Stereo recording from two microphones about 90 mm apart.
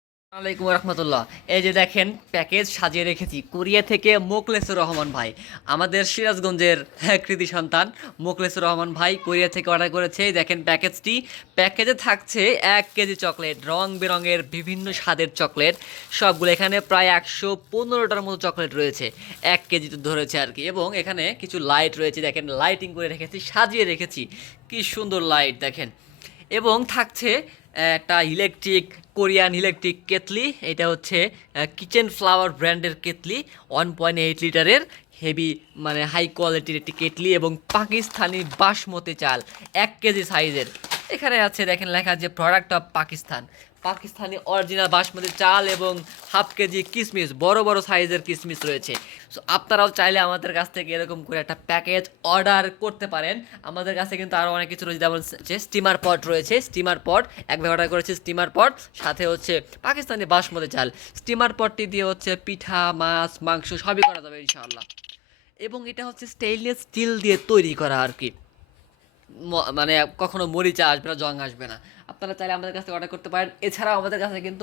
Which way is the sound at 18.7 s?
30° right (ahead or behind).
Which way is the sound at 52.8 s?
30° right (ahead or behind).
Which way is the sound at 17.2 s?
40° right (ahead or behind).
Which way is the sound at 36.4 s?
10° right (ahead or behind).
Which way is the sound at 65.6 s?
45° right (ahead or behind).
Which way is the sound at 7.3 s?
15° right (ahead or behind).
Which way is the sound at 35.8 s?
45° right (ahead or behind).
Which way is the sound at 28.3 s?
10° right (ahead or behind).